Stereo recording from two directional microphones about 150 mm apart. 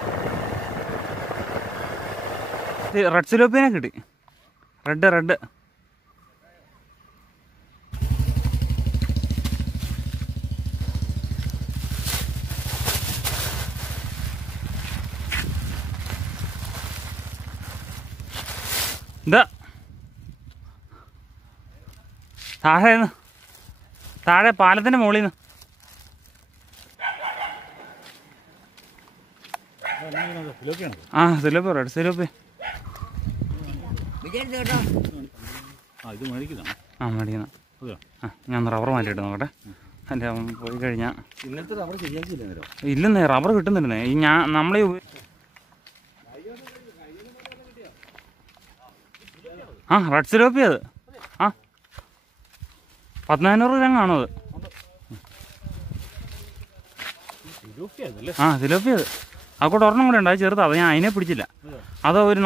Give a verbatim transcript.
Red സിലോപ്പിനെ കിട്ടി. Red red ഇതാ താഴെ താഴെ പാലത്തിൻ്റെ മുകളിൽ നിന്ന് ആ സിലോപ്പി റെഡ് സിലോപ്പി ആ മേടിക്കുന്ന ആ ഞാൻ റബ്ബർ മാറ്റിയിട്ട് നോക്കട്ടെ. അല്ല പോയി കഴിഞ്ഞാൽ ഇന്നത്തെ റബ്ബർ ശരിയാക്കിയില്ല. ഇല്ലെന്നേ റബ്ബർ കിട്ടുന്നില്ലെന്നേ. ഈ ഞാൻ നമ്മളീ ആ റെഡ് സിലോപ്പി അത് ആ പതിനാനൂറ് ഗ്രാം കാണും അത്. ആ സിലോപ്പി അത്. ആ കൂടെ ഒരെണ്ണം കൂടെ ഉണ്ട്, അത് ചെറുതാണ്. അത് ഞാൻ അതിനെ പിടിച്ചില്ല. അത് ഒരു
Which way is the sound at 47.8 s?
90° left.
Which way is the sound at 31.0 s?
Centre (ahead or behind).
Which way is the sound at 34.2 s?
85° right.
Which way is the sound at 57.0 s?
5° left (ahead or behind).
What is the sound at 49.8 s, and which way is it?
Speech, centre (ahead or behind).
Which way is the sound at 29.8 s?
90° right.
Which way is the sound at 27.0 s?
40° right (ahead or behind).